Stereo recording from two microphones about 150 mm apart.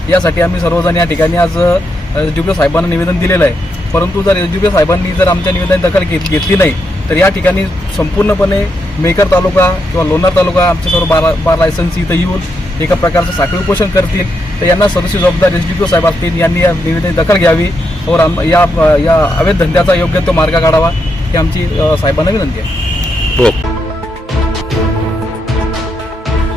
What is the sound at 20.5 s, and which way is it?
Speech, 20° left (ahead or behind).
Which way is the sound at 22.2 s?
25° left (ahead or behind).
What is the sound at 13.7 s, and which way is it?
Speech, 20° left (ahead or behind).